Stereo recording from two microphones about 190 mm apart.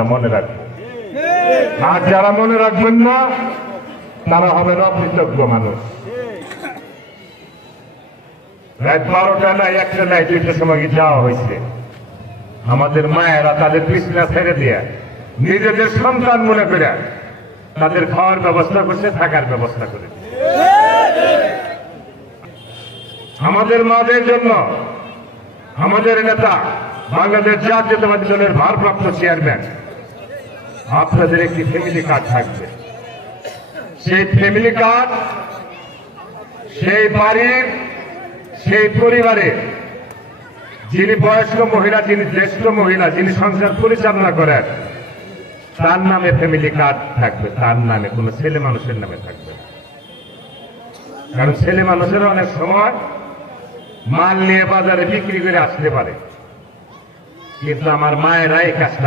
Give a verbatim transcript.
মনে রাখবো আর যারা মনে রাখবেন না তারা হবেন অকৃতজ্ঞ মানুষ। রাত বারোটা নাই একটা নাই দুইটার সময় যাওয়া হয়েছে, আমাদের মায়েরা তাদের বিছনা ছেড়ে দিয়ে নিজেদের সন্তান মনে করে তাদের খাওয়ার ব্যবস্থা করছে, থাকার ব্যবস্থা করে। আমাদের মাদের জন্য আমাদের নেতা বাংলাদেশ জাতীয়তাবাদী দলের ভারপ্রাপ্ত চেয়ারম্যান আপনাদের একটি ফ্যামিলি কার্ড থাকবে। সেই ফ্যামিলি কার্ড সেই বাড়ির সেই পরিবারে যিনি বয়স্ক মহিলা, যিনি জ্যেষ্ঠ মহিলা, যিনি সংসার পরিচালনা করেন তার নামে ফ্যামিলি কার্ড থাকবে, তার নামে, কোন ছেলে মানুষের নামে থাকবে। কারণ ছেলে মানুষের অনেক সময় মাল নিয়ে বাজারে বিক্রি করে আসতে পারে, কিন্তু আমার মায়েরা এই কাজটা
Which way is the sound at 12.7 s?
60° right (ahead or behind).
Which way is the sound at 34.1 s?
55° right (ahead or behind).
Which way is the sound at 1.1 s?
45° left (ahead or behind).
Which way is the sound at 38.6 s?
60° right (ahead or behind).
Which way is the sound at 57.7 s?
60° right (ahead or behind).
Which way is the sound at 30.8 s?
65° right (ahead or behind).